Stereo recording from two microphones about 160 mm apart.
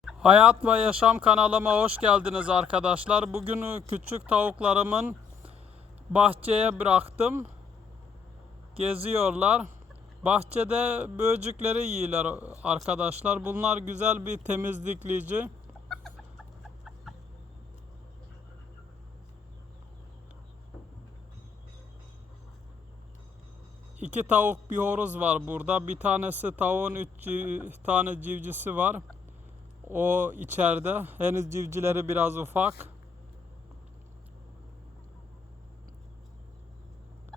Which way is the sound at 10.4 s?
40° right (ahead or behind).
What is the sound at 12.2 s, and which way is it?
Speech, 10° right (ahead or behind).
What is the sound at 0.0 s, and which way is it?
Speech, 5° right (ahead or behind).